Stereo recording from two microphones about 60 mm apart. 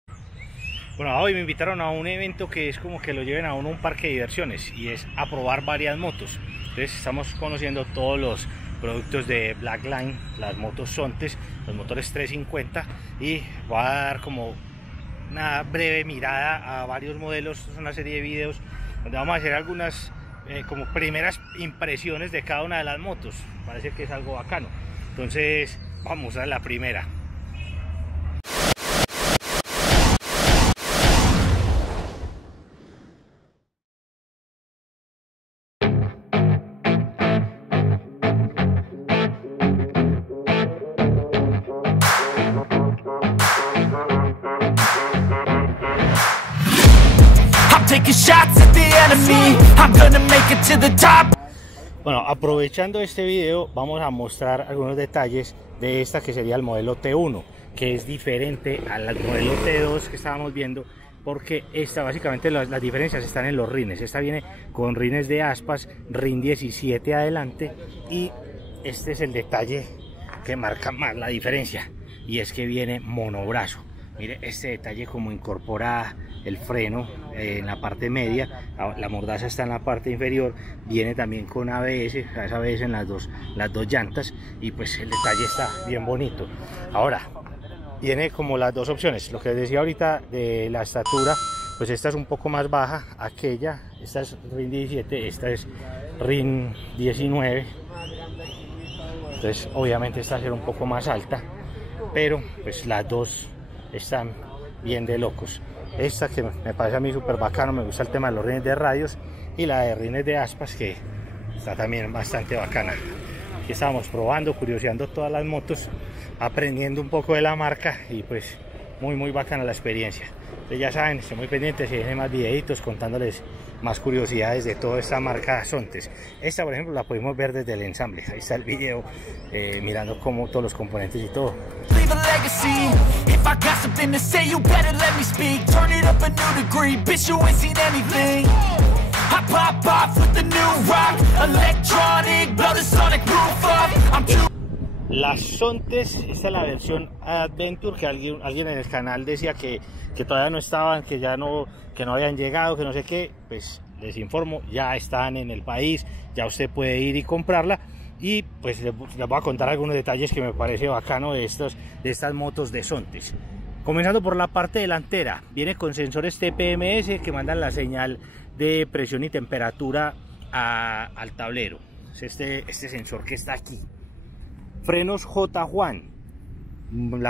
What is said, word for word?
Bueno, hoy me invitaron a un evento que es como que lo lleven a uno a un parque de diversiones y es a probar varias motos. Entonces estamos conociendo todos los productos de Blackline, las motos Sontes, los motores trescientos cincuenta, y voy a dar como una breve mirada a varios modelos. Es una serie de videos donde vamos a hacer algunas eh, como primeras impresiones de cada una de las motos. Parece que es algo bacano. Entonces vamos a la primera. Bueno, aprovechando este video vamos a mostrar algunos detalles de esta que sería el modelo T uno, que es diferente al modelo T dos que estábamos viendo, porque esta básicamente las, las diferencias están en los rines. Esta viene con rines de aspas, rin diecisiete adelante, y este es el detalle que marca más la diferencia, y es que viene monobrazo. Mire este detalle, como incorpora el freno eh, en la parte media, la mordaza está en la parte inferior, viene también con A B S, A B S en las dos, las dos llantas, y pues el detalle está bien bonito. Ahora, viene como las dos opciones, lo que les decía ahorita de la estatura, pues esta es un poco más baja, aquella, esta es rin diecisiete, esta es rin diecinueve, entonces obviamente esta va a ser un poco más alta, pero pues las dos están bien de locos. Esta que me parece a mí súper bacano, me gusta el tema de los rines de radios, y la de rines de aspas, que está también bastante bacana. Aquí estábamos probando, curioseando todas las motos, aprendiendo un poco de la marca, y pues muy muy bacana la experiencia. Entonces ya saben, estén muy pendientes, si tienen más videitos contándoles más curiosidades de toda esta marca Sontes. Esta por ejemplo la pudimos ver desde el ensamble, ahí está el video eh, mirando cómo todos los componentes y todo. Las Sontes, esta es la versión Adventure, que alguien, alguien en el canal decía que, que todavía no estaban, que ya no, que no habían llegado, que no sé qué. Pues les informo, ya están en el país, ya usted puede ir y comprarla. Y pues les, les voy a contar algunos detalles que me parece bacano de, estos, de estas motos de Sontes. Comenzando por la parte delantera, viene con sensores T P M S que mandan la señal de presión y temperatura a, al tablero. Es este, este sensor que está aquí. Frenos J. Juan, la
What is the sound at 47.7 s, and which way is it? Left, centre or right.
Music, centre.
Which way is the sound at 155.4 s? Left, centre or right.
Left.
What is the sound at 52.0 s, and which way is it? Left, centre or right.
A man's voice, centre.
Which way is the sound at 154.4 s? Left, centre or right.
Left.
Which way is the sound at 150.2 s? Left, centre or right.
Left.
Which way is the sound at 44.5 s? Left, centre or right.
Centre.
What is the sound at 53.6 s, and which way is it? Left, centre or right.
Speech, centre.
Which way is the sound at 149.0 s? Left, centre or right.
Left.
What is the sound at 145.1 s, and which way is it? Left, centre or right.
Speech, left.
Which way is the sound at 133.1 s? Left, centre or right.
Centre.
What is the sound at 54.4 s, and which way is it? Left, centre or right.
Speech, left.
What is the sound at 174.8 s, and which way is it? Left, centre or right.
Speech, left.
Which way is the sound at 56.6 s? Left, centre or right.
Left.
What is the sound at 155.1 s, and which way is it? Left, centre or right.
Speech, left.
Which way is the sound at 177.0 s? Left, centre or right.
Left.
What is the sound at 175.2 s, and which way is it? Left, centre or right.
Speech, left.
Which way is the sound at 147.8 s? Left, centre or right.
Left.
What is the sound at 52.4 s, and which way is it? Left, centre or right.
Music, centre.